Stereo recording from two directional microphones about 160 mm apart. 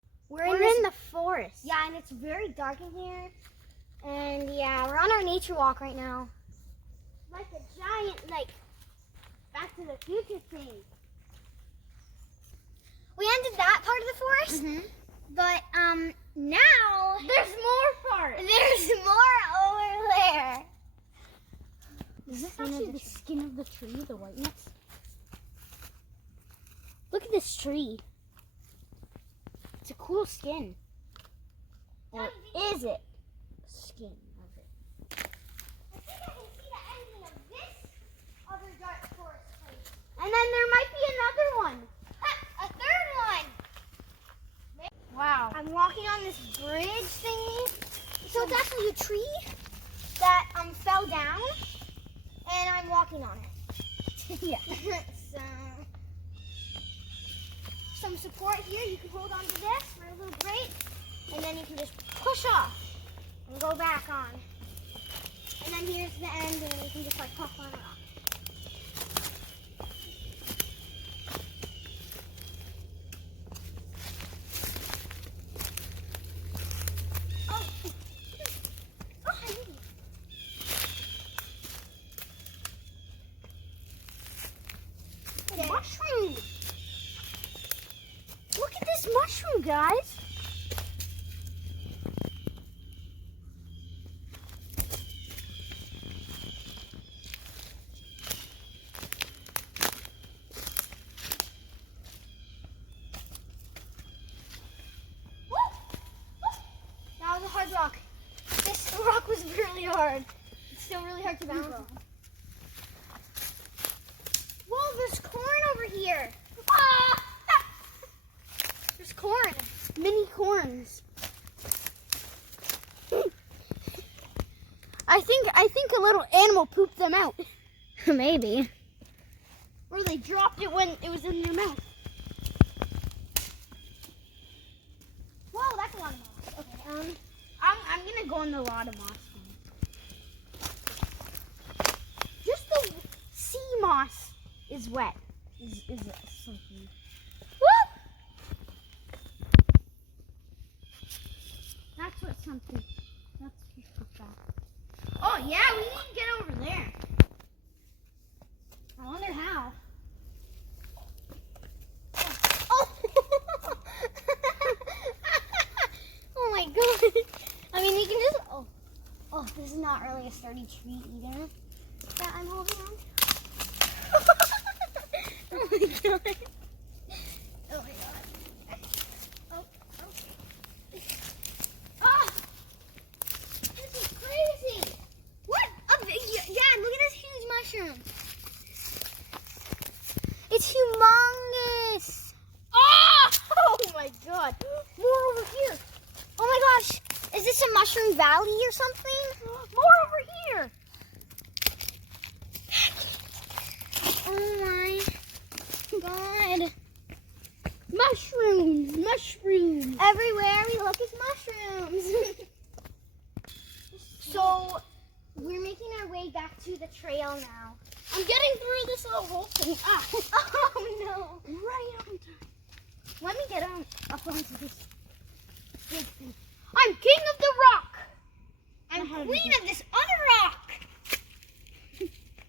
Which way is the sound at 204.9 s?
5° right (ahead or behind).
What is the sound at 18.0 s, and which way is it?
A child's voice, 35° right (ahead or behind).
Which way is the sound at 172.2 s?
20° right (ahead or behind).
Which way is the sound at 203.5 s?
35° right (ahead or behind).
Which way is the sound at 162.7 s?
25° right (ahead or behind).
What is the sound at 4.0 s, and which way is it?
A child's voice, 25° left (ahead or behind).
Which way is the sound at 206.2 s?
40° right (ahead or behind).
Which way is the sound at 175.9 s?
80° right.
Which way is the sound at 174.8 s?
65° right (ahead or behind).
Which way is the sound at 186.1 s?
45° right (ahead or behind).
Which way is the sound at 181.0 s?
55° right (ahead or behind).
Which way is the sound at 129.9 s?
40° right (ahead or behind).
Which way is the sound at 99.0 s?
5° right (ahead or behind).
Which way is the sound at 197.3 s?
50° right (ahead or behind).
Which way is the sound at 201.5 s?
50° right (ahead or behind).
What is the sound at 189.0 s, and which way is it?
Walk, 20° right (ahead or behind).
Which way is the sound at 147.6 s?
20° right (ahead or behind).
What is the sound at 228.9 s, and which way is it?
Speech, 65° right (ahead or behind).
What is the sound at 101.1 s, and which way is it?
Walk, centre (ahead or behind).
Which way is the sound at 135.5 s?
10° right (ahead or behind).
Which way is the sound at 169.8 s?
35° right (ahead or behind).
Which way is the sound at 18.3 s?
70° right (ahead or behind).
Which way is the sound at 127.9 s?
15° left (ahead or behind).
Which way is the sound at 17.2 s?
20° right (ahead or behind).